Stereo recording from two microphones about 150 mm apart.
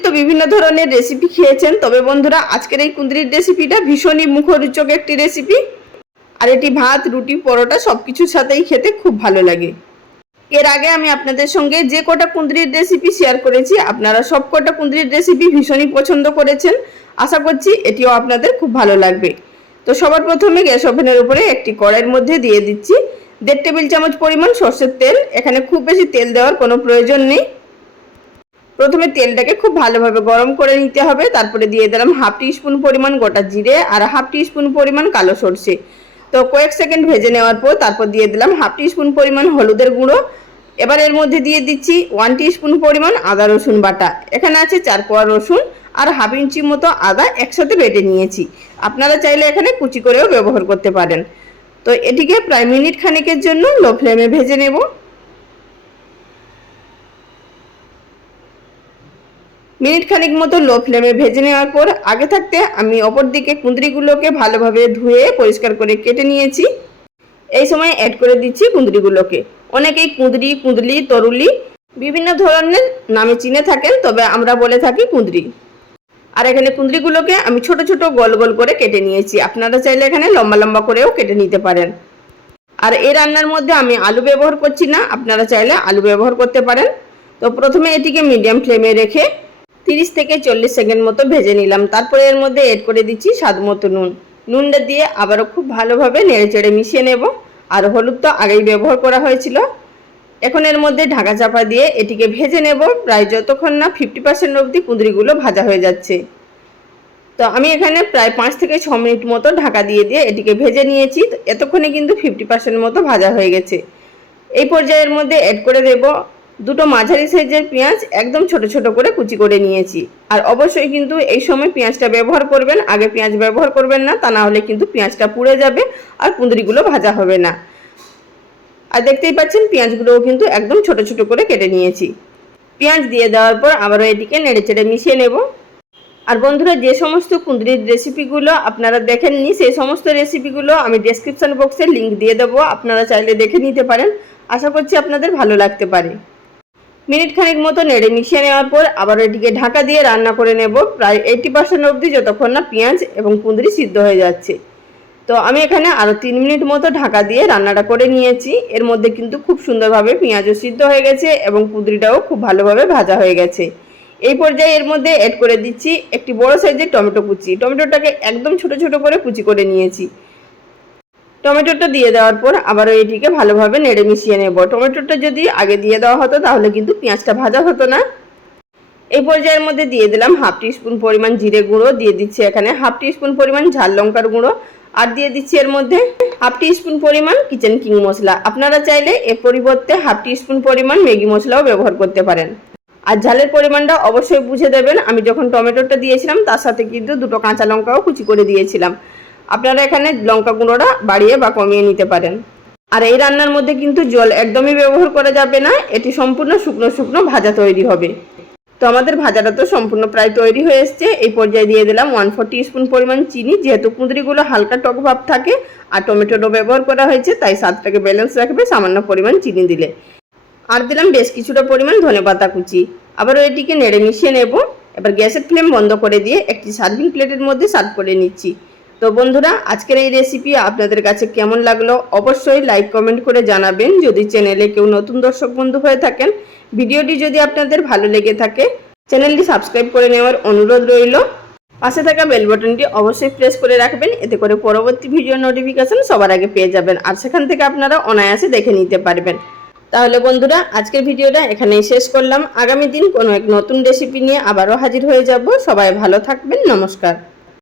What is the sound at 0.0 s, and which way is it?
A woman's voice, 20° left (ahead or behind).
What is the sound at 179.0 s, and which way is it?
A man's voice, 15° left (ahead or behind).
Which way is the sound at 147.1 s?
15° left (ahead or behind).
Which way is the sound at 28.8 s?
20° left (ahead or behind).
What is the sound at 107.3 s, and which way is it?
A man's voice, 20° left (ahead or behind).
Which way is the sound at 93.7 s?
15° left (ahead or behind).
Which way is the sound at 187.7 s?
20° left (ahead or behind).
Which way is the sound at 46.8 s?
25° left (ahead or behind).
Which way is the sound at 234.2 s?
25° left (ahead or behind).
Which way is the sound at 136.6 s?
15° left (ahead or behind).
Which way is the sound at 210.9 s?
15° left (ahead or behind).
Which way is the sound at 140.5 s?
10° left (ahead or behind).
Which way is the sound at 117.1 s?
20° left (ahead or behind).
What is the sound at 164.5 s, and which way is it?
A man's voice, 15° left (ahead or behind).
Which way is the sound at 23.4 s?
20° left (ahead or behind).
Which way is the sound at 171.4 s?
15° left (ahead or behind).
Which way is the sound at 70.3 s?
15° left (ahead or behind).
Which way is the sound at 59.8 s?
25° left (ahead or behind).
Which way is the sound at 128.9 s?
20° left (ahead or behind).